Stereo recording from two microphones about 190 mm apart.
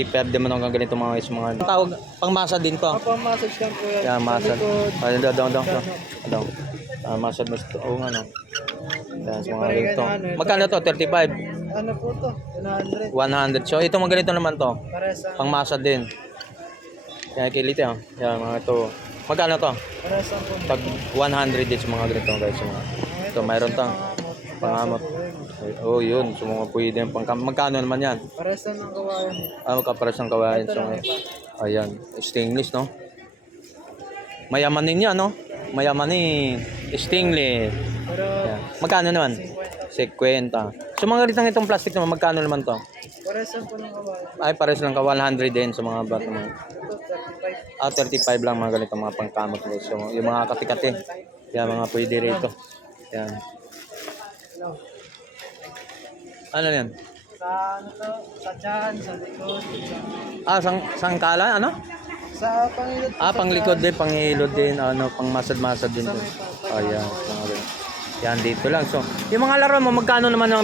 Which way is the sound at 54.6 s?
50° right (ahead or behind).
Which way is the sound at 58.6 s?
20° right (ahead or behind).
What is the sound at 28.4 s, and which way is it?
A man's voice, 30° right (ahead or behind).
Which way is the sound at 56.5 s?
25° right (ahead or behind).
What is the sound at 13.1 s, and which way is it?
Speech, 5° right (ahead or behind).